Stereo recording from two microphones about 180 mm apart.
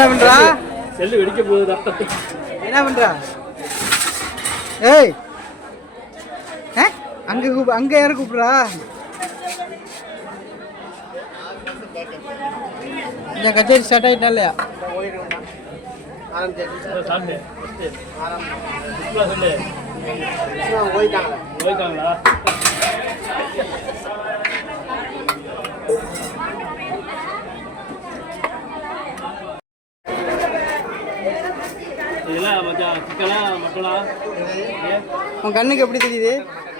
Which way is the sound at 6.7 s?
20° left (ahead or behind).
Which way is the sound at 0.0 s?
10° left (ahead or behind).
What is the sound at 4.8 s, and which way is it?
Speech, 20° left (ahead or behind).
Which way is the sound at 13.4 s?
25° left (ahead or behind).